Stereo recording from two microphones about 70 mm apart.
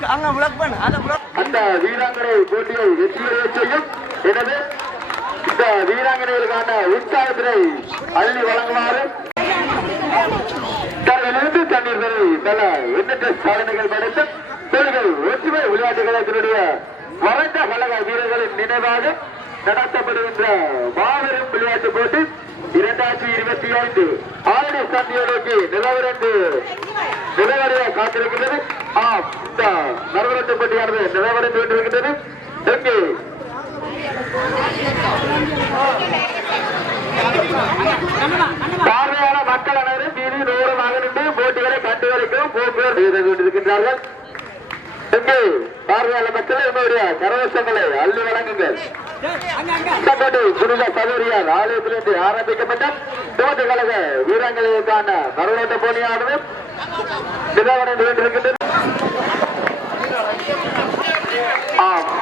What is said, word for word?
அங்க பிளாக் பண்ணு அத பிளாக் அந்த வீராங்கனை போட்டியை வெற்றியடைய செய்யும். எனவே இந்த வீராங்கனைகளுக்கான உற்சாகத்தினை அள்ளி வழங்குமாறு தரையிலிருந்து தண்ணீர் வரை பல எண்ணற்ற சாதனைகள் படைத்த தொழில்கள் ஒற்றுமை விளையாட்டு கழகத்தினுடைய வறண்ட கழக வீரர்களின் நினைவாக நடத்தப்படுகின்ற மாபெரும் விளையாட்டு போட்டி இரண்டாயிரத்தி இருபத்தி ஐந்து ஆரணி சந்தியோடு நிலவரண்டு நிலவடைய காத்திருக்கின்றது. ஆம், இந்த நரவரண்டு போட்டியானது நிலவரண்டு கொண்டிருக்கின்றது. எங்கே பார்வையான மக்கள் அனைவரும் வீதியில் ஓரமாக நின்று போட்டிகளை கண்டுகளிக்கும் போக்குவரத்து செய்து கொண்டிருக்கின்றார்கள். எங்கே பார்வையாளர் மக்கள் என்னுடைய கரவசங்களை அள்ளி வழங்குங்கள். புனித சகோதரியார் ஆலயத்திலிருந்து ஆரம்பிக்கப்பட்ட துவக்க கழக வீராங்கனைக்கான நரவரண்டு போட்டியானது நிலவரண்டு கொண்டிருக்கின்றது.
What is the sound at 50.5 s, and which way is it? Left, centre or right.
Speech, centre.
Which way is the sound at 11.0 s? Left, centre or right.
Centre.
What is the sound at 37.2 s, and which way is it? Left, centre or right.
Speech, centre.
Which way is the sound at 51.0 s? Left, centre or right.
Centre.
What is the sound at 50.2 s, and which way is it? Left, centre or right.
A man's voice, centre.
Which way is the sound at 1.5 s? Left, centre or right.
Centre.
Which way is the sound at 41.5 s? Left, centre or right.
Centre.